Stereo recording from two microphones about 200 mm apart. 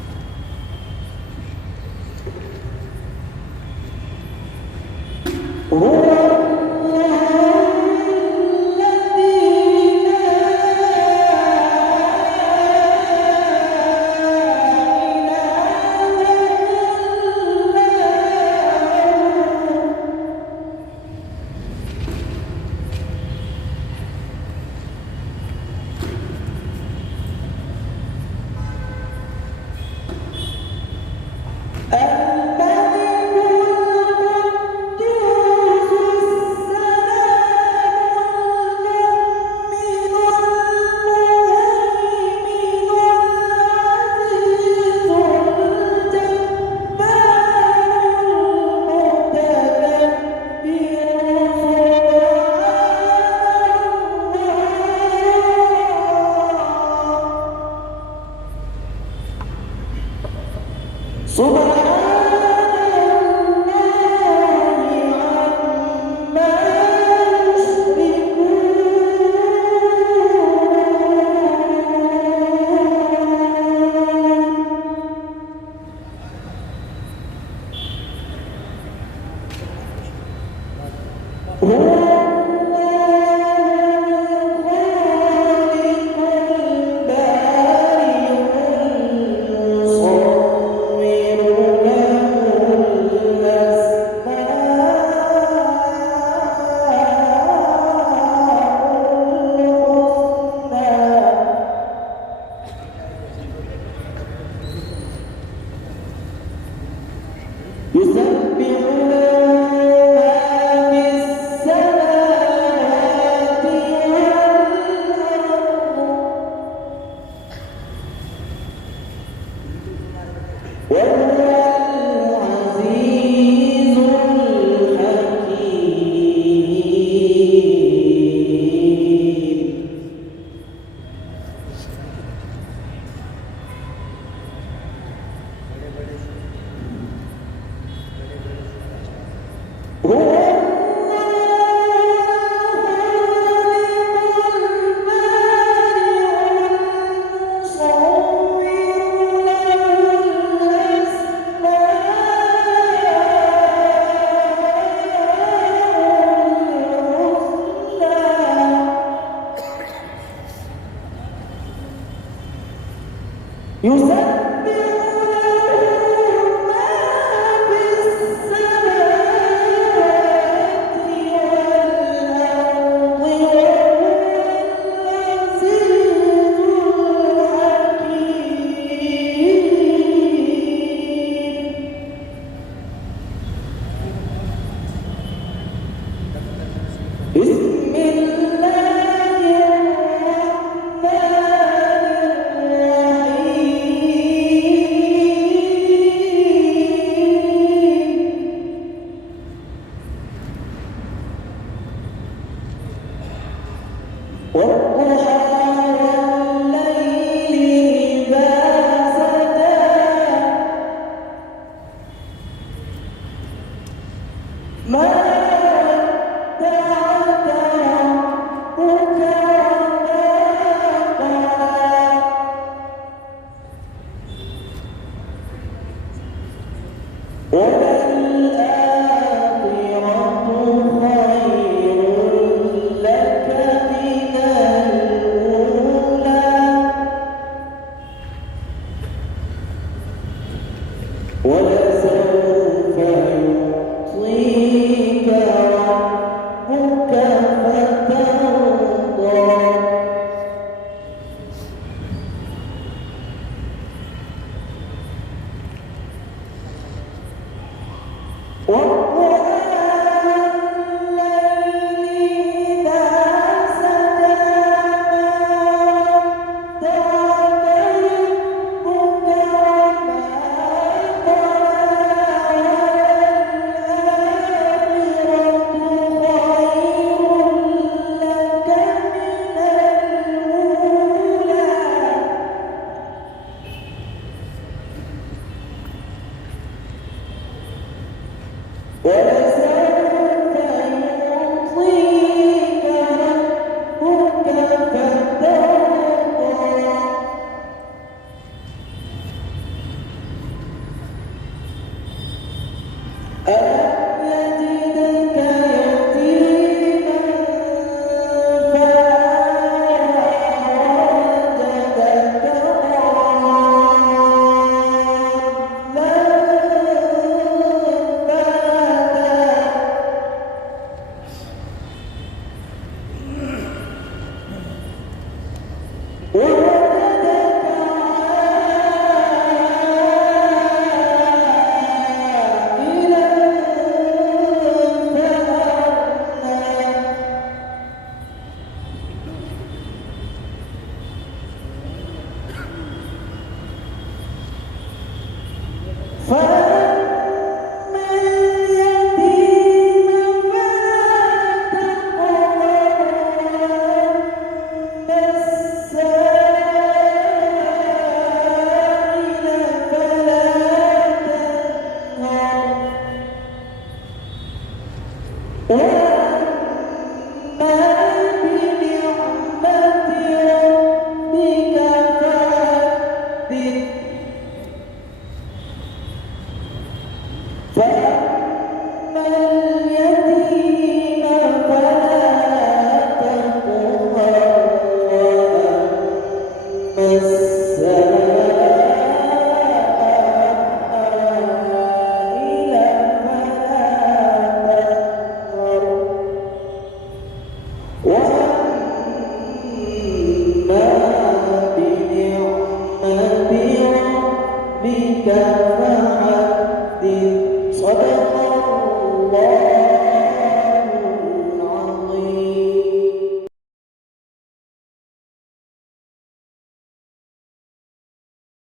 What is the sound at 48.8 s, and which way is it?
Music, 35° left (ahead or behind).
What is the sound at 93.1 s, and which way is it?
Mantra, 35° left (ahead or behind).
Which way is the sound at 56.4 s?
35° left (ahead or behind).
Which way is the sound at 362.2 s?
35° left (ahead or behind).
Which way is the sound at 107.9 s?
35° left (ahead or behind).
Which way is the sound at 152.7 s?
35° left (ahead or behind).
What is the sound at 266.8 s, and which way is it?
Music, 35° left (ahead or behind).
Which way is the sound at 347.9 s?
35° left (ahead or behind).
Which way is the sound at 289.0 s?
35° left (ahead or behind).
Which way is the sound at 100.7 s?
35° left (ahead or behind).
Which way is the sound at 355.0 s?
35° left (ahead or behind).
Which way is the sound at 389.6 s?
35° left (ahead or behind).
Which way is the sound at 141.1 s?
35° left (ahead or behind).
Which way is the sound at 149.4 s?
35° left (ahead or behind).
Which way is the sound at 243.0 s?
35° left (ahead or behind).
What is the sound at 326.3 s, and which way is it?
Music, 35° left (ahead or behind).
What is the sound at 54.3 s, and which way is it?
Civil defense siren, 35° left (ahead or behind).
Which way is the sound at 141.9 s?
35° left (ahead or behind).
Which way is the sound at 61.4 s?
35° left (ahead or behind).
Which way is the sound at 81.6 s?
35° left (ahead or behind).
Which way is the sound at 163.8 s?
35° left (ahead or behind).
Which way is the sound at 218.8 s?
35° left (ahead or behind).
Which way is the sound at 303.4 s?
35° left (ahead or behind).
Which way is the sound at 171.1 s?
35° left (ahead or behind).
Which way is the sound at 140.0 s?
35° left (ahead or behind).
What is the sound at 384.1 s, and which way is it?
Chant, 35° left (ahead or behind).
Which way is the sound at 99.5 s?
35° left (ahead or behind).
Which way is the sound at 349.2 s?
35° left (ahead or behind).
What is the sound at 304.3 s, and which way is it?
Music, 35° left (ahead or behind).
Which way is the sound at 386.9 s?
35° left (ahead or behind).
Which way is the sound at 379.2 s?
35° left (ahead or behind).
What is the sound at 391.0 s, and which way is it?
Chant, 35° left (ahead or behind).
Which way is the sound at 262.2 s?
35° left (ahead or behind).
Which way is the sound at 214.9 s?
35° left (ahead or behind).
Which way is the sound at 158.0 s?
35° left (ahead or behind).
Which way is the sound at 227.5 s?
35° left (ahead or behind).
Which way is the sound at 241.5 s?
35° left (ahead or behind).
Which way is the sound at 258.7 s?
35° left (ahead or behind).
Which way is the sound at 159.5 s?
15° left (ahead or behind).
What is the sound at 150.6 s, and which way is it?
Music, 35° left (ahead or behind).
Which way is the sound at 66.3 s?
35° left (ahead or behind).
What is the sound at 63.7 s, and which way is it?
Music, 35° left (ahead or behind).